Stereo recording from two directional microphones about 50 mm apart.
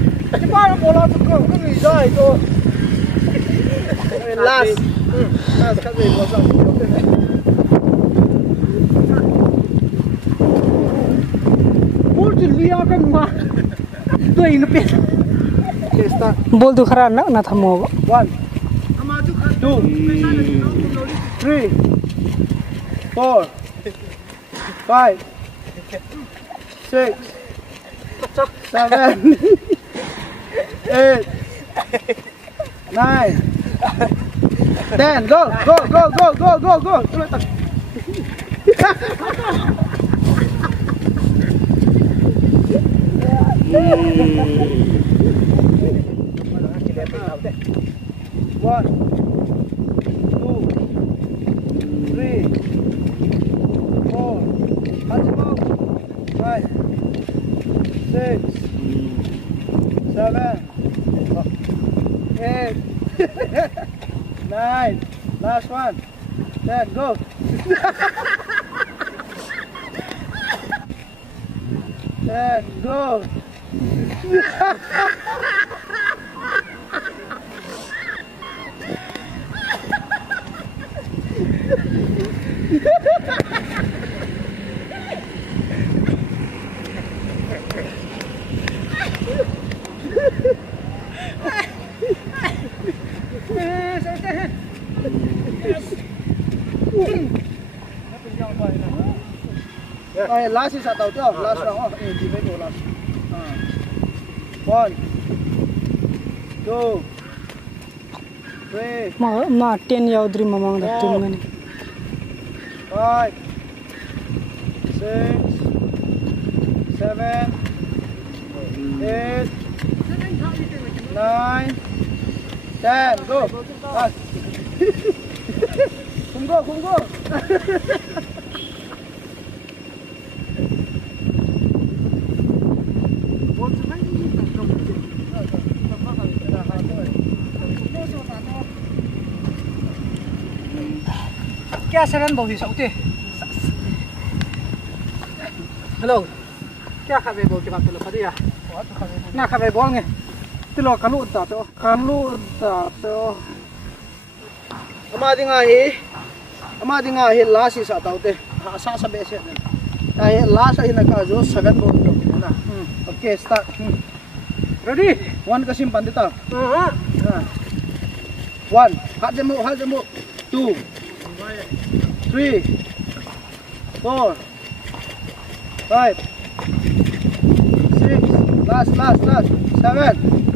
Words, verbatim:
Cepat bola tukar kan Liza itu. Last. Hmm. Last kali bola. Bol tu liya kan mah. Tu ini pet. Bol tu kharan nak nak thamo. One. Two. Three. Four. Five. Six. Seven. Eight. Nine. Ten. Go. Go. Go. Go. Go. Go. Go. One. Two. Three. Four. Five. Six. Seven. Eight. Nine. Last one. Ten. Go. Ten. Go. Rồi last is atau tu, last round. Eh, di mana last? One, two, three. Ma, ma ten yaudri mamang dah tu mana? Five, six, seven, eight, nine, ten. Go. Last. Kum go, kum go. Kaya saran bau di saute. Hello. Kaya khabe bau cepat tu lepas dia. Nak khabe bau ni. Tu lo kalu tak tu. Kalu tak tu. Ama dengar he. Ama dengar he last is atau tu. Asa asa besi ni. He last aja nak kajo seven bau tu. Nah. Okay start. Ready? One kesimpan tu tau. One. Hak jemu, hak jemu. Two. Three, four, five, six, last, last, last, seven.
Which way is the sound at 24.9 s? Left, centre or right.
Right.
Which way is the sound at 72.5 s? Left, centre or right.
Right.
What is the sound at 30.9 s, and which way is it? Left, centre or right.
Speech, right.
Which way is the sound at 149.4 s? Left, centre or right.
Left.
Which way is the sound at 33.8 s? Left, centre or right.
Right.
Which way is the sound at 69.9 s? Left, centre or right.
Right.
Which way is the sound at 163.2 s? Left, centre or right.
Right.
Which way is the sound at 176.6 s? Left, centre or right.
Centre.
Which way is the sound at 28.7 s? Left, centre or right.
Right.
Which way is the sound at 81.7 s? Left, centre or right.
Centre.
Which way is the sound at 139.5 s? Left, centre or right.
Right.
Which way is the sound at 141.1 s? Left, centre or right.
Centre.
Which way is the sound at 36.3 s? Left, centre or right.
Centre.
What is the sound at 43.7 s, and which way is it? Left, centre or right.
Speech, left.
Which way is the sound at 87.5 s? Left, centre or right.
Right.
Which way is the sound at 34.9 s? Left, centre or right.
Right.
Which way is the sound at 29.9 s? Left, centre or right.
Right.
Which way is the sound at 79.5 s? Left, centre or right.
Right.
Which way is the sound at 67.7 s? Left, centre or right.
Centre.